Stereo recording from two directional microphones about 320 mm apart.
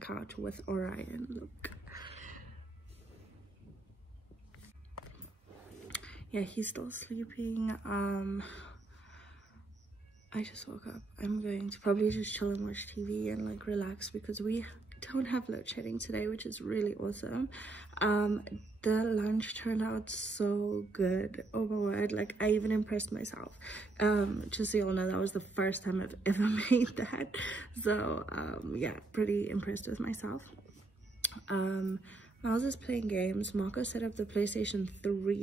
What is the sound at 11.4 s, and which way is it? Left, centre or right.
Speech, centre.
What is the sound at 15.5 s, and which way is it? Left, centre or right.
Speech, left.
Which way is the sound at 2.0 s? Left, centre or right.
Centre.